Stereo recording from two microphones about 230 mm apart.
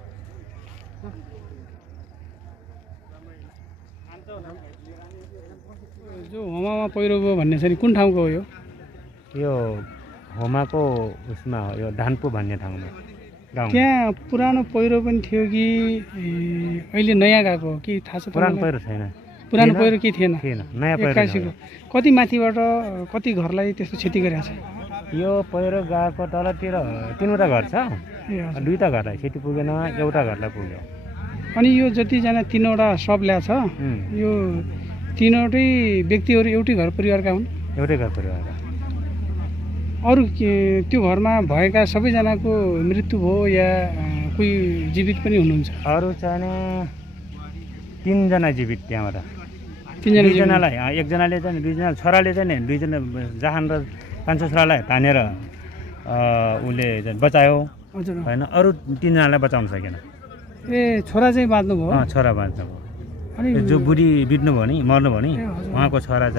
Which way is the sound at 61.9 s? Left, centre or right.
Left.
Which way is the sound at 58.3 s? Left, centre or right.
Left.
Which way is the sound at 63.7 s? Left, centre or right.
Left.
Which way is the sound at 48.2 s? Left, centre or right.
Centre.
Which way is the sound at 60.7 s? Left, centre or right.
Centre.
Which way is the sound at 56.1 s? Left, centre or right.
Left.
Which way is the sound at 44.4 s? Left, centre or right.
Centre.